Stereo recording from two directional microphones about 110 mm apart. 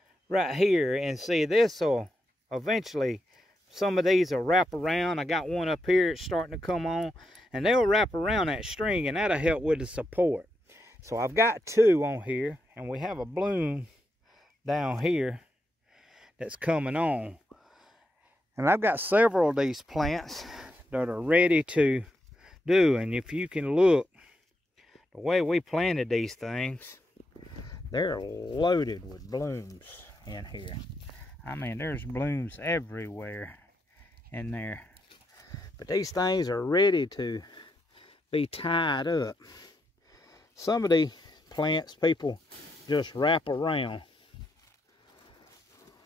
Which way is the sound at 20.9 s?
15° right (ahead or behind).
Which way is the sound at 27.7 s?
40° left (ahead or behind).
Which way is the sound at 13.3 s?
15° right (ahead or behind).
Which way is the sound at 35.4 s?
30° left (ahead or behind).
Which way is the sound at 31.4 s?
20° left (ahead or behind).